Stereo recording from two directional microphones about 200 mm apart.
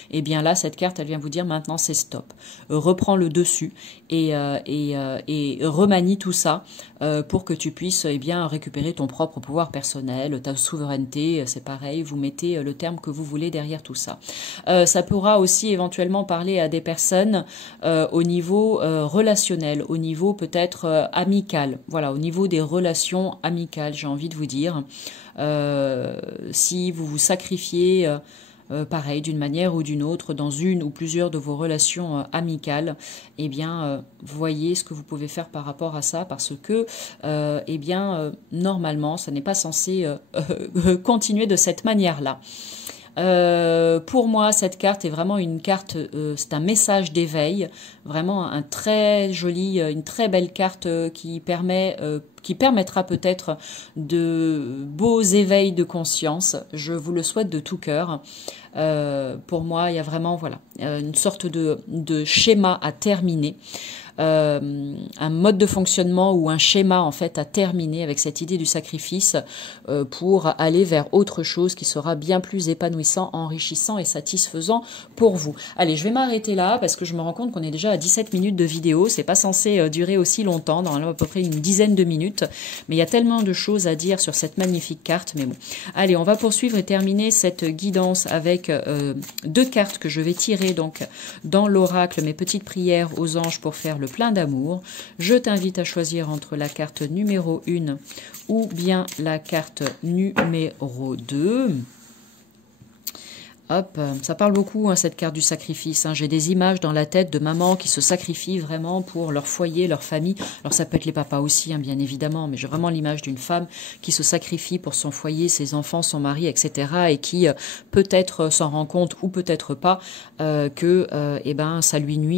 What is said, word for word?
et bien là, cette carte, elle vient vous dire maintenant c'est stop. Euh, reprends le dessus et, euh, et, euh, et remanie tout ça euh, pour que tu puisses eh bien, récupérer ton propre pouvoir personnel, ta souveraineté, c'est pareil, vous mettez le terme que vous voulez derrière tout ça. Euh, ça pourra aussi éventuellement parler à des personnes euh, au niveau euh, relationnel, au niveau peut-être euh, amical, voilà, au niveau des relations amicales, j'ai envie de vous dire. Euh, si vous vous sacrifiez euh, euh, pareil d'une manière ou d'une autre dans une ou plusieurs de vos relations euh, amicales, eh bien euh, voyez ce que vous pouvez faire par rapport à ça, parce que euh, eh bien euh, normalement ça n'est pas censé euh, euh, continuer de cette manière-là. Euh, pour moi, cette carte est vraiment une carte, euh, c'est un message d'éveil, vraiment un très joli, une très belle carte euh, qui permet, euh, qui permettra peut-être de beaux éveils de conscience. Je vous le souhaite de tout cœur. Euh, pour moi, il y a vraiment, voilà, une sorte de, de schéma à terminer. Euh, un mode de fonctionnement ou un schéma en fait à terminer avec cette idée du sacrifice euh, pour aller vers autre chose qui sera bien plus épanouissant, enrichissant et satisfaisant pour vous. Allez, je vais m'arrêter là parce que je me rends compte qu'on est déjà à dix-sept minutes de vidéo. C'est pas censé euh, durer aussi longtemps, dans à peu près une dizaine de minutes. Mais il y a tellement de choses à dire sur cette magnifique carte. Mais bon, allez, on va poursuivre et terminer cette guidance avec euh, deux cartes que je vais tirer donc dans l'oracle, mes petites prières aux anges pour faire le plein d'amour. Je t'invite à choisir entre la carte numéro un ou bien la carte numéro deux. Hop, ça parle beaucoup, hein, cette carte du sacrifice. Hein. J'ai des images dans la tête de mamans qui se sacrifient vraiment pour leur foyer, leur famille. Alors ça peut être les papas aussi, hein, bien évidemment, mais j'ai vraiment l'image d'une femme qui se sacrifie pour son foyer, ses enfants, son mari, et cetera. Et qui euh, peut-être s'en rend compte ou peut-être pas euh, que euh, eh ben, ça lui nuit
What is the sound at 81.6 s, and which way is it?
Speech, 40° left (ahead or behind).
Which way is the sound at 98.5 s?
25° left (ahead or behind).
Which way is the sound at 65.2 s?
30° left (ahead or behind).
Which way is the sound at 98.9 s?
40° left (ahead or behind).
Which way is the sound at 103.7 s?
45° left (ahead or behind).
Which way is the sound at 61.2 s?
35° left (ahead or behind).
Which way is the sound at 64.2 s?
30° left (ahead or behind).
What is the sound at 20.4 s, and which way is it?
Speech, 30° left (ahead or behind).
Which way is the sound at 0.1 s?
30° left (ahead or behind).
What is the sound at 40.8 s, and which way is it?
Speech, 35° left (ahead or behind).